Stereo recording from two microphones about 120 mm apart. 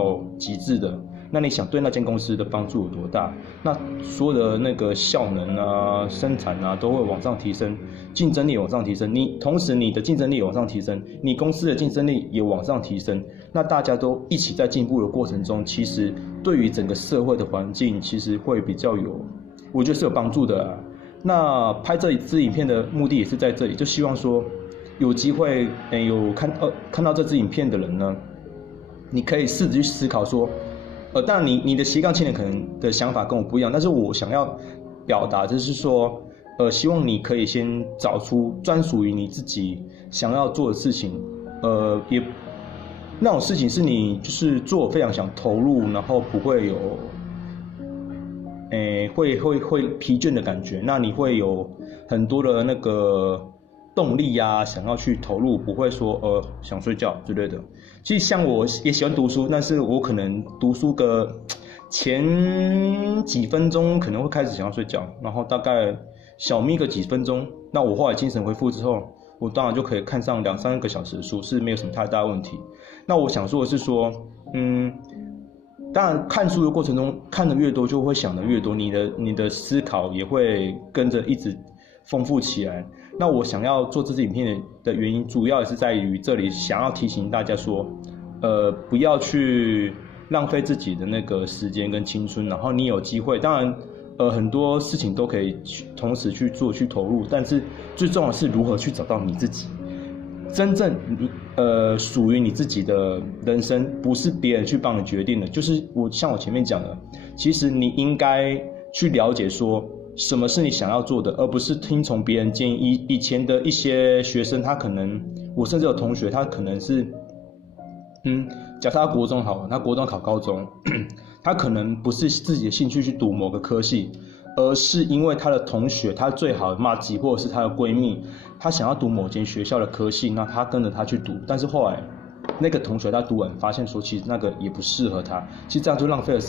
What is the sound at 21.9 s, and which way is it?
Speech, 15° right (ahead or behind).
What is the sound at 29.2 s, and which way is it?
Speech, 15° right (ahead or behind).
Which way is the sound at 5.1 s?
50° right (ahead or behind).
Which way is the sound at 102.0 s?
15° right (ahead or behind).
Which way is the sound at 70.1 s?
15° right (ahead or behind).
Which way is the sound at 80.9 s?
15° right (ahead or behind).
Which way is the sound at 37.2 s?
15° right (ahead or behind).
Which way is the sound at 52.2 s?
20° right (ahead or behind).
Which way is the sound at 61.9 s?
20° right (ahead or behind).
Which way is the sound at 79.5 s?
15° right (ahead or behind).